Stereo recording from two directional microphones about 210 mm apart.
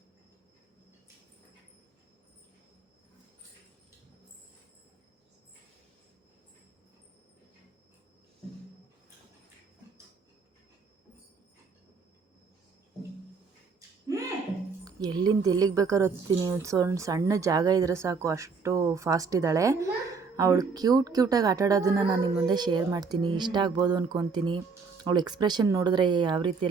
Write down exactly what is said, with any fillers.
ಎಲ್ಲಿಂದ ಎಲ್ಲಿಗೆ ಬೇಕಾದ್ರೂ ಹತ್ತೀನಿ. ಒಂದು ಸಣ್ಣ ಜಾಗ ಇದ್ರೆ ಸಾಕು, ಅಷ್ಟು ಫಾಸ್ಟ್ ಇದ್ದಾಳೆ ಅವಳು. ಕ್ಯೂಟ್ ಕ್ಯೂಟಾಗಿ ಆಟಾಡೋದನ್ನು ನಾನು ನಿಮ್ಮ ಮುಂದೆ ಶೇರ್ ಮಾಡ್ತೀನಿ. ಇಷ್ಟ ಆಗ್ಬೋದು ಅಂದ್ಕೊತೀನಿ. ಅವಳು ಎಕ್ಸ್ಪ್ರೆಷನ್ ನೋಡಿದ್ರೆ ಯಾವ ರೀತಿ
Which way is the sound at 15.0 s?
20° right (ahead or behind).